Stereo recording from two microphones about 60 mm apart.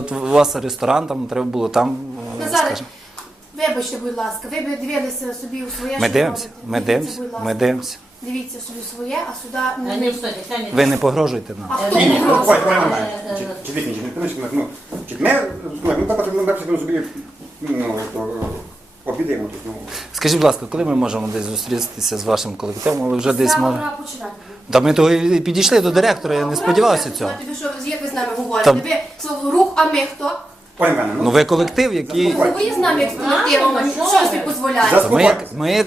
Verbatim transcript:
От у вас ресторан, там треба було там, скажімо. Вибачте, будь ласка, ви б дивилися собі у своє, ми дивимося, ми дивимося, ми дивимося. Дивіться собі своє, а сюди не... Ви не погрожуєте нам. А хто погрожує? Скажіть, будь ласка, коли ми можемо десь зустрітися з вашим колективом, але вже десь можемо... Та ми того і підійшли до директора, я не сподівався цього. Як ви з нами говорите? Ви слово рух, а ми хто? Ну ви колектив, який... Говоріть з нами як з колективом, що ви собі дозволяєте? Ми як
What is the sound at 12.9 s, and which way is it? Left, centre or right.
A man's voice, centre.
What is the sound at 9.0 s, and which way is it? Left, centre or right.
A woman's voice, centre.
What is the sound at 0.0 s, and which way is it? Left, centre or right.
A woman's voice, centre.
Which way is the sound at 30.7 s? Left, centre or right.
Right.